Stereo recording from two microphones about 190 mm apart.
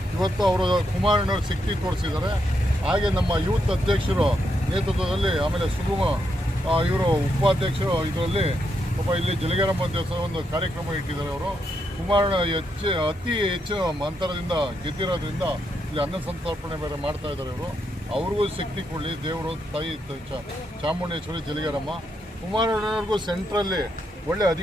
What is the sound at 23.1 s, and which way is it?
Speech, 25° right (ahead or behind).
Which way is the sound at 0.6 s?
25° right (ahead or behind).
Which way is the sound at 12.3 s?
25° right (ahead or behind).